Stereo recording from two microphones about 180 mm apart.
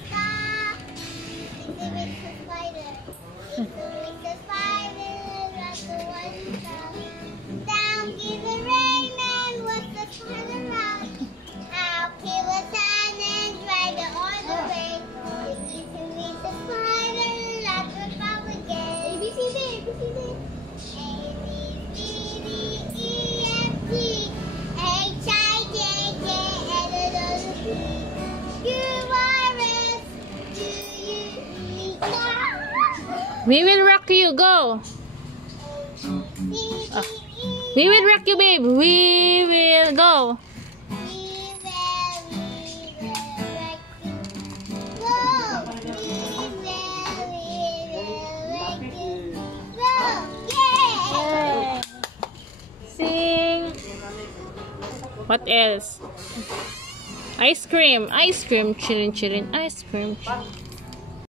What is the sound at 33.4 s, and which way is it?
Speech, 50° right (ahead or behind).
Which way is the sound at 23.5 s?
5° right (ahead or behind).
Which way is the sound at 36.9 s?
20° right (ahead or behind).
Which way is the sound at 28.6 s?
5° right (ahead or behind).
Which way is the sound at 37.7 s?
30° right (ahead or behind).